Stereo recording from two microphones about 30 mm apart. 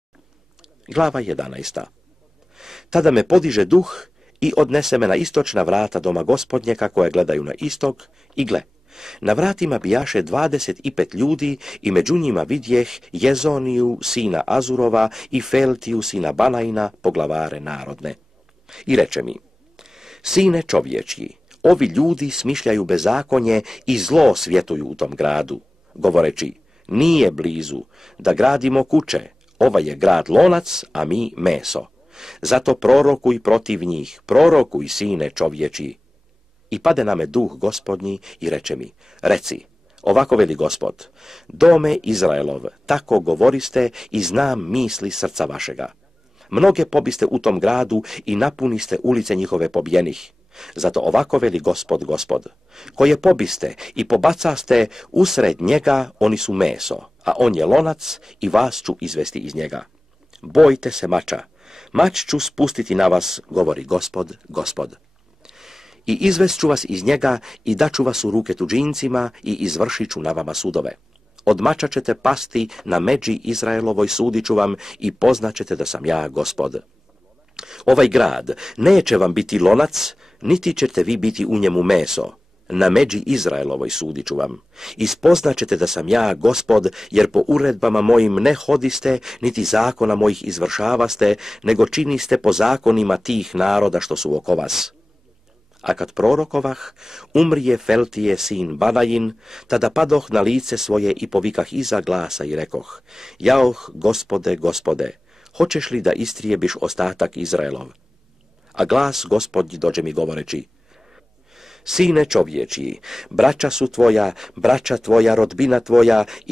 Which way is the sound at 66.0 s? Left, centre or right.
Centre.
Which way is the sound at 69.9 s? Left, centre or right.
Centre.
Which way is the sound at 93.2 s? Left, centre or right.
Centre.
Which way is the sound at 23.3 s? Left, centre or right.
Centre.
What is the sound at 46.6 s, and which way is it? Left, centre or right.
Speech, centre.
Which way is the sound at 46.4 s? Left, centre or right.
Centre.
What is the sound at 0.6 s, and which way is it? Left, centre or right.
Speech, centre.